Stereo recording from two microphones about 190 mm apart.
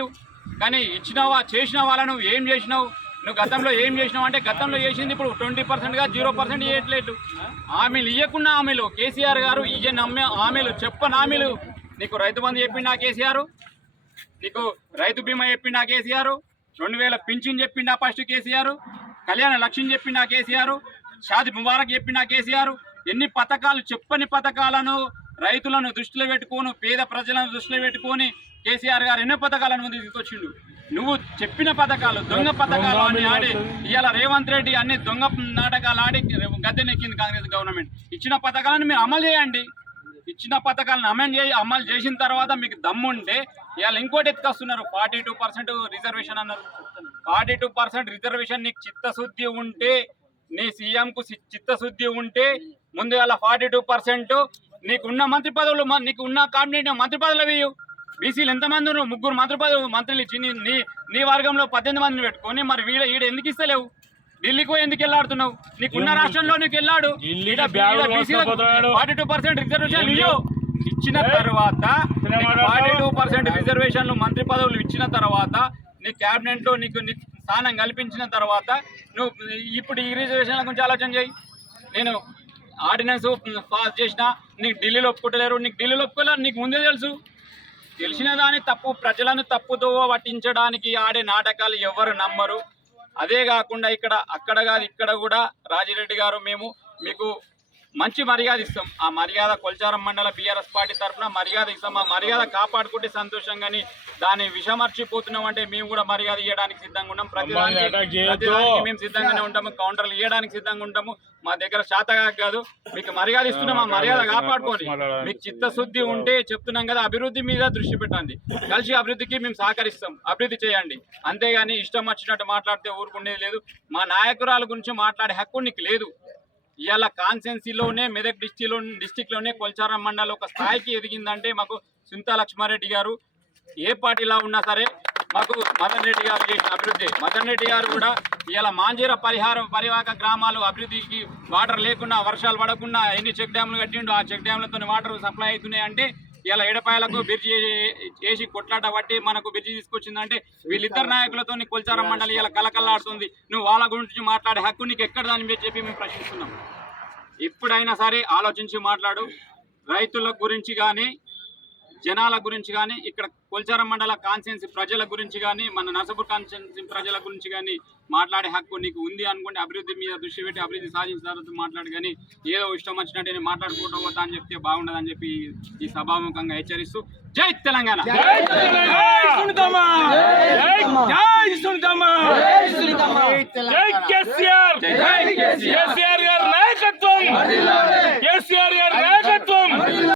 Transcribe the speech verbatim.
కానీ ఇచ్చినావా చేసిన వాళ్ళను ఏం చేసినావు నువ్వు గతంలో ఏం చేసినావు అంటే గతంలో చేసింది ఇప్పుడు ట్వంటీ పర్సెంట్గా జీరో పర్సెంట్ చేయట్లేదు. హామీలు ఇవ్వకున్న హామీలు కేసీఆర్ గారు ఇయ్య నమ్మే హామీలు చెప్పని హామీలు. నీకు రైతు బంధు చెప్పిండా కేసీఆర్, నీకు రైతు బీమా చెప్పిండా కేసీఆర్, రెండు వేల పింఛన్ చెప్పిండా ఫస్ట్ కేసీఆర్, కళ్యాణ లక్ష్యం చెప్పిండా కేసీఆర్, షాది ముబారక్ చెప్పిండా కేసీఆర్. ఎన్ని పథకాలు చెప్పని పథకాలను రైతులను దృష్టిలో పెట్టుకొని పేద ప్రజలను దృష్టిలో పెట్టుకొని కేసీఆర్ గారు ఎన్నో పథకాలను ముందు తీసుకొచ్చిండు. నువ్వు చెప్పిన పథకాలు దొంగ పథకాలు అన్ని ఆడి ఇవాళ రేవంత్ రెడ్డి అన్ని దొంగ నాటకాలు ఆడి గద్దెనెక్కింది కాంగ్రెస్ గవర్నమెంట్. ఇచ్చిన పథకాలను మీరు అమలు చేయండి. ఇచ్చిన పథకాలను అమలు చేయి అమలు చేసిన తర్వాత మీకు దమ్ముంటే ఇవాళ ఇంకోటి ఎత్తుకొస్తున్నారు ఫార్టీ టూ పర్సెంట్ రిజర్వేషన్ అన్నారు. ఫార్టీ టూ పర్సెంట్ రిజర్వేషన్ నీకు చిత్తశుద్ధి ఉంటే నీ సీఎంకు చిత్తశుద్ధి ఉంటే ముందు అలా ఫార్టీ టూ పర్సెంట్ నీకున్న మంత్రి పదవులు నీకు ఉన్న క్యాబినెట్ మంత్రి పదవులు అవి బీసీలు ఎంతమంది ఉన్నారు? ముగ్గురు మంత్రి పదవులు మంత్రులు ఇచ్చి నీ నీ వర్గంలో పద్దెనిమిది మందిని పెట్టుకొని మరి వీడ ఈడ ఎందుకు ఇస్తలేవు? ఢిల్లీకి పోయి ఎందుకు వెళ్ళాడుతున్నావు? నీకున్న రాష్ట్రంలో నీకు వెళ్ళాడు ఫార్టీ టూ పర్సెంట్ రిజర్వేషన్ ఇచ్చిన తర్వాత ఫార్టీ టూ పర్సెంట్ రిజర్వేషన్లు మంత్రి పదవులు ఇచ్చిన తర్వాత నీ క్యాబినెట్లో నీకు నీ స్థానం కల్పించిన తర్వాత నువ్వు ఇప్పుడు ఈ రిజర్వేషన్ల గురించి ఆలోచన చేయి. నేను ఆర్డినెన్స్ పాస్ చేసినా నీకు ఢిల్లీలో ఒప్పుకుంటలేరు, నీకు ఢిల్లీలో ఒప్పుకోలేరు, నీకు ముందే తెలుసు. తెలిసిన దాని తప్పు ప్రజలను తప్పుతో పట్టించడానికి ఆడే నాటకాలు ఎవరు నమ్మరు. అదే కాకుండా ఇక్కడ అక్కడ కాదు ఇక్కడ కూడా రాజిరెడ్డి గారు మేము మీకు మంచి మర్యాద ఇస్తాం. ఆ మర్యాద కొల్చారం మండల బీఆర్ఎస్ పార్టీ తరఫున మర్యాద ఇస్తాం. ఆ మర్యాద కాపాడుకుంటే సంతోషం, కానీ దాన్ని విషమర్చిపోతున్నాం అంటే మేము కూడా మర్యాద ఇవ్వడానికి సిద్ధంగా ఉన్నాం. ప్రతిదానికి ప్రతిదానికి మేము సిద్ధంగానే ఉంటాము. కౌంటర్లు ఇవ్వడానికి సిద్ధంగా ఉంటాము. మా దగ్గర శాతగా కాదు, మీకు మర్యాద ఇస్తున్నాం. ఆ మర్యాద కాపాడుకోండి. మీకు చిత్తశుద్ధి ఉంటే చెప్తున్నాం కదా, అభివృద్ధి మీద దృష్టి పెట్టండి. కలిసి అభివృద్ధికి మేము సహకరిస్తాం, అభివృద్ధి చేయండి. అంతేగాని ఇష్టం వచ్చినట్టు మాట్లాడితే ఊరుకునేది లేదు. మా నాయకురాల గురించి మాట్లాడే హక్కు నీకు లేదు. ఇవాళ కాన్స్టెన్సీలోనే మెదక్ డిస్టిక్లో డిస్టిక్లోనే కొల్చారం మండలం ఒక స్థాయికి ఎదిగిందంటే మాకు సింతా లక్ష్మారెడ్డి గారు ఏ పార్టీలా ఉన్నా సరే మాకు మదన్ రెడ్డి గారు చేసిన అభివృద్ధి. మదన్ రెడ్డి గారు కూడా ఇవాళ మాంజీర పరిహారం పరివాహక గ్రామాలు అభివృద్ధికి వాటర్ లేకున్నా వర్షాలు పడకుండా ఎన్ని చెక్ డ్యాములు కట్టిండు, ఆ చెక్ డ్యాములతో వాటర్ సప్లై అవుతున్నాయి అంటే ఇలా ఎడపాయలకు బిర్జీ వేసి కొట్లాట పట్టి మనకు బిర్జీ తీసుకొచ్చిందంటే వీళ్ళిద్దరు నాయకులతో కొల్చారం మండలి ఇలా కలకల్లాడుతుంది. నువ్వు వాళ్ళ గురించి మాట్లాడే హక్కు నీకు ఎక్కడ దాని మీద చెప్పి మేము ప్రశ్నిస్తున్నాం. ఇప్పుడైనా సరే ఆలోచించి మాట్లాడు. రైతుల గురించి కానీ జనాల గురించి కానీ ఇక్కడ కొల్చారం మండల కాన్స్టిట్యున్సీ ప్రజల గురించి కానీ మన నర్సాపూర్ కాన్స్టిట్యున్సీ ప్రజల గురించి కానీ మాట్లాడే హక్కు నీకు ఉంది అనుకుంటే అభివృద్ధి మీద దృష్టి పెట్టి అభివృద్ధి సాధించిన తర్వాత మాట్లాడు. కానీ ఏదో ఇష్టం వచ్చినట్టు నేను మాట్లాడుకోవడం పోతా అని చెప్తే బాగుండదని చెప్పి ఈ సభాముఖంగా హెచ్చరిస్తూ జై తెలంగాణ. కేసీఆర్ గారి నాయకత్వం.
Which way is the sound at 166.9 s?
5° left (ahead or behind).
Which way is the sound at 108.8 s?
Centre (ahead or behind).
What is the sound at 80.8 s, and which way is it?
A man's voice, 5° left (ahead or behind).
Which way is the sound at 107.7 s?
25° right (ahead or behind).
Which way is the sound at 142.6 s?
5° left (ahead or behind).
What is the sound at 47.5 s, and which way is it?
Speech, centre (ahead or behind).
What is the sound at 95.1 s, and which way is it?
A man's voice, centre (ahead or behind).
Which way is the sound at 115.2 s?
5° left (ahead or behind).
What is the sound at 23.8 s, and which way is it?
A man's voice, 5° left (ahead or behind).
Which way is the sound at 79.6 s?
25° right (ahead or behind).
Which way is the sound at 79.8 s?
Centre (ahead or behind).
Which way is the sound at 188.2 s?
20° right (ahead or behind).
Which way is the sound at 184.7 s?
10° left (ahead or behind).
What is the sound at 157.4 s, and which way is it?
A man's voice, 10° left (ahead or behind).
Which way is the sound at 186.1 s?
20° right (ahead or behind).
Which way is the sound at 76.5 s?
5° left (ahead or behind).